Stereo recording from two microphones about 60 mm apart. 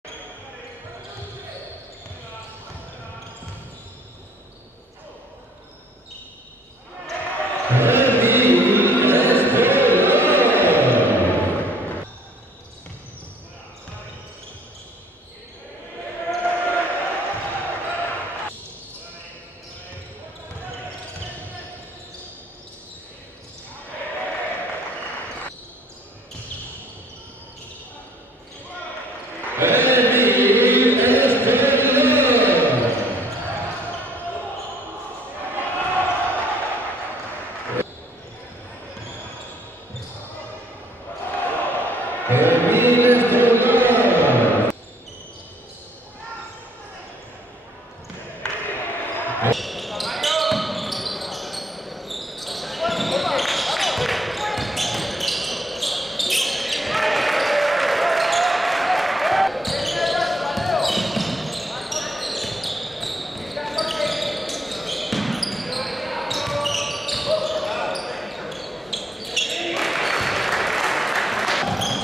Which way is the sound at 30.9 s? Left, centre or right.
Right.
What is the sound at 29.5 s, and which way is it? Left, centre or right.
Chant, right.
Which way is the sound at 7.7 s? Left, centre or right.
Right.